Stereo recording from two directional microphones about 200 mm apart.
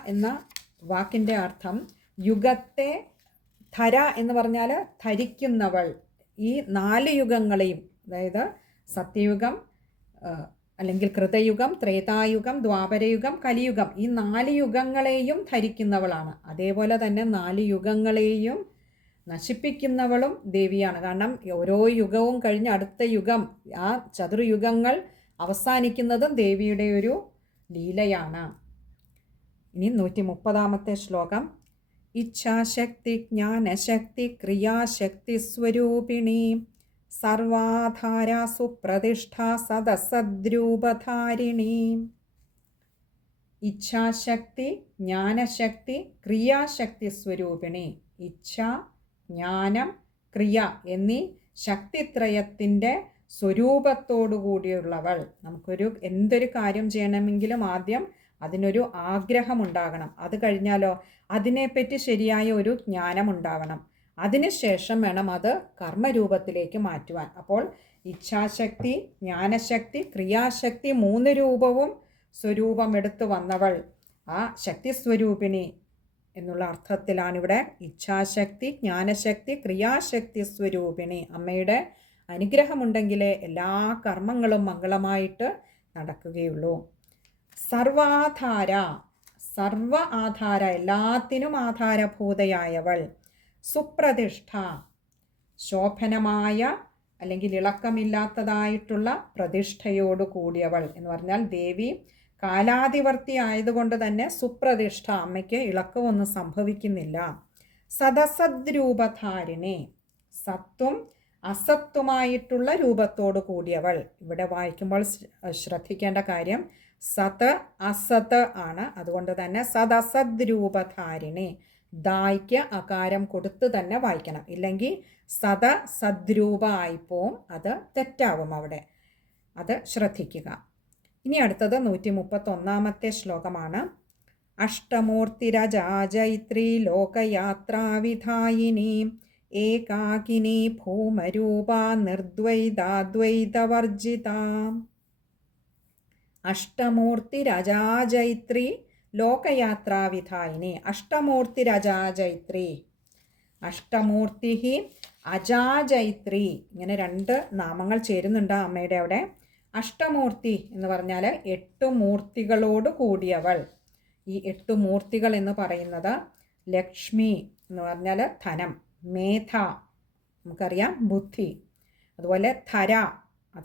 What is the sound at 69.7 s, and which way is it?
Speech, 35° left (ahead or behind).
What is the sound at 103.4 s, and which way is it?
Speech, 45° left (ahead or behind).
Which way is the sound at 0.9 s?
40° left (ahead or behind).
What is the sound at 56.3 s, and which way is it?
Speech, 45° left (ahead or behind).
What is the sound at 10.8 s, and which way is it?
Speech, 40° left (ahead or behind).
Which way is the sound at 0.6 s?
50° left (ahead or behind).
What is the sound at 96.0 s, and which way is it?
Speech, 50° left (ahead or behind).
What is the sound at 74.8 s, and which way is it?
Speech, 45° left (ahead or behind).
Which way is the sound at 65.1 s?
30° left (ahead or behind).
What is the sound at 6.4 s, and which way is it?
Speech, 45° left (ahead or behind).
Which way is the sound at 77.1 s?
35° left (ahead or behind).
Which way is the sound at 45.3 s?
45° left (ahead or behind).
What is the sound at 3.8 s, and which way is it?
Speech, 30° left (ahead or behind).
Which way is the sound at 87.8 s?
40° left (ahead or behind).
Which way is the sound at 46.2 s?
5° right (ahead or behind).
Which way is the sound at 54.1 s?
45° left (ahead or behind).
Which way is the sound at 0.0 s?
25° left (ahead or behind).